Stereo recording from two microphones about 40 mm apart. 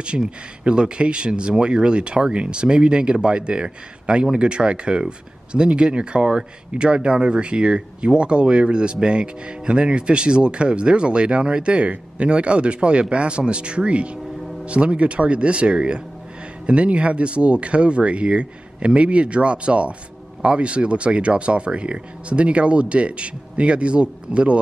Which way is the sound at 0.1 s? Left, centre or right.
Centre.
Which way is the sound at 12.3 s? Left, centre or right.
Right.